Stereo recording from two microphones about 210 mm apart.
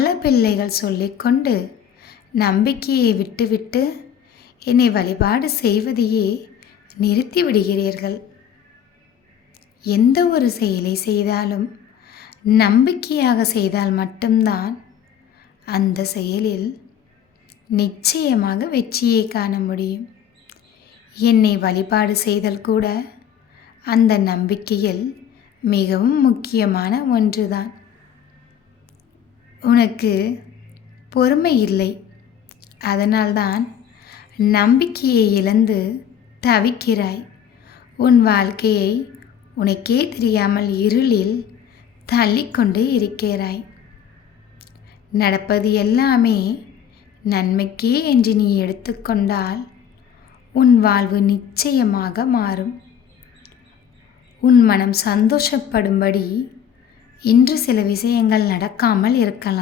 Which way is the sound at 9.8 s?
50° left (ahead or behind).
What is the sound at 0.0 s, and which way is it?
A woman's voice, 45° left (ahead or behind).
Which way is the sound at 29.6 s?
50° left (ahead or behind).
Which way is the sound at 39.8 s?
50° left (ahead or behind).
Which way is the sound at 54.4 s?
45° left (ahead or behind).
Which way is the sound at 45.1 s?
50° left (ahead or behind).